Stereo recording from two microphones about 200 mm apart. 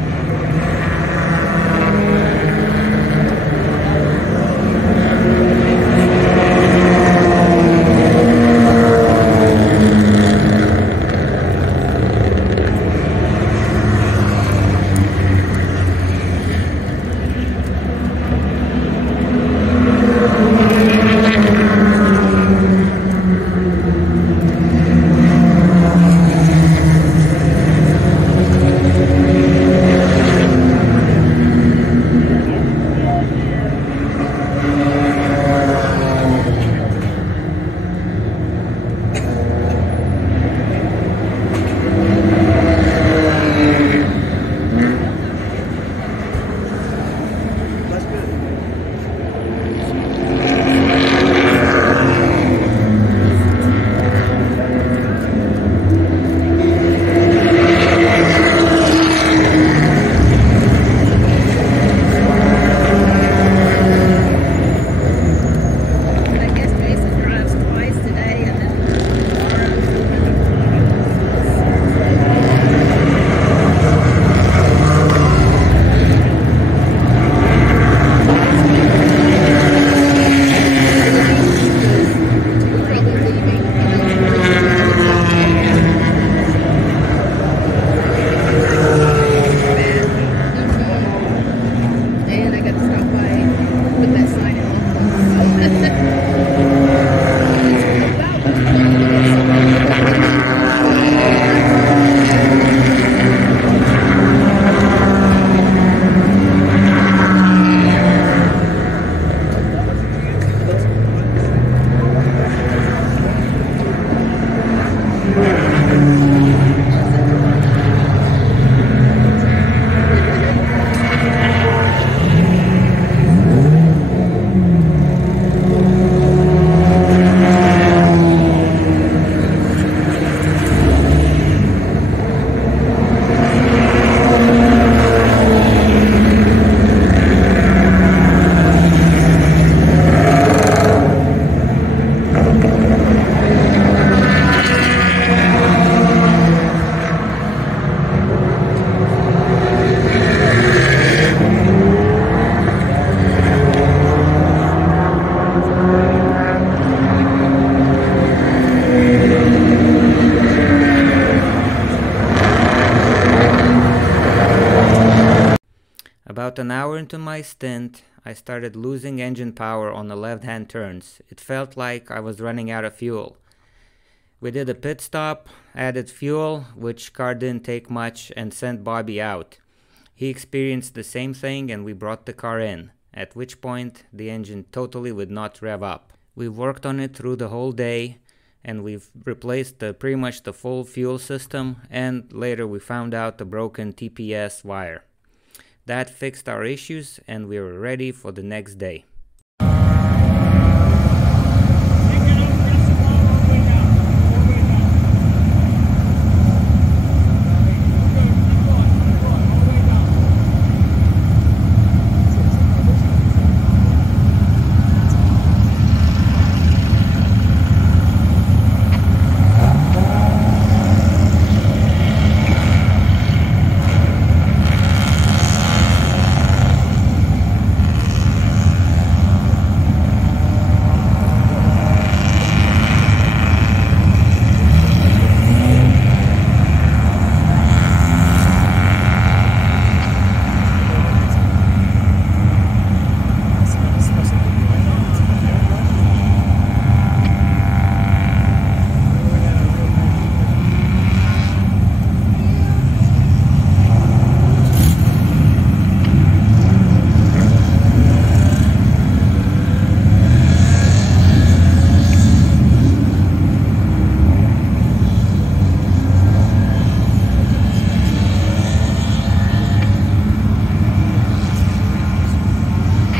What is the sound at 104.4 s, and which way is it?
Vehicle, centre (ahead or behind).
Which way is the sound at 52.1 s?
35° right (ahead or behind).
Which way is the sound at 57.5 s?
Centre (ahead or behind).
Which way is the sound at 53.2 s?
75° right (ahead or behind).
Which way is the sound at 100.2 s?
15° right (ahead or behind).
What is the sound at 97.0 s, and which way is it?
Vehicle, 15° right (ahead or behind).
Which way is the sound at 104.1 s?
15° right (ahead or behind).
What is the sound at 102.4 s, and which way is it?
Vehicle, 60° right (ahead or behind).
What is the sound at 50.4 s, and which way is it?
Vehicle, 15° left (ahead or behind).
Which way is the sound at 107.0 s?
15° right (ahead or behind).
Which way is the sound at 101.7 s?
15° right (ahead or behind).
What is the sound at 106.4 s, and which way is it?
Vehicle, centre (ahead or behind).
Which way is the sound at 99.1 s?
Centre (ahead or behind).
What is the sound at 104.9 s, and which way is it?
Vehicle, 15° right (ahead or behind).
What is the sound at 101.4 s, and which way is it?
Music, centre (ahead or behind).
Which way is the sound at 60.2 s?
Centre (ahead or behind).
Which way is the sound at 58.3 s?
15° right (ahead or behind).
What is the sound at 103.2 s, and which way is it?
Vehicle, centre (ahead or behind).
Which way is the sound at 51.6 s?
15° right (ahead or behind).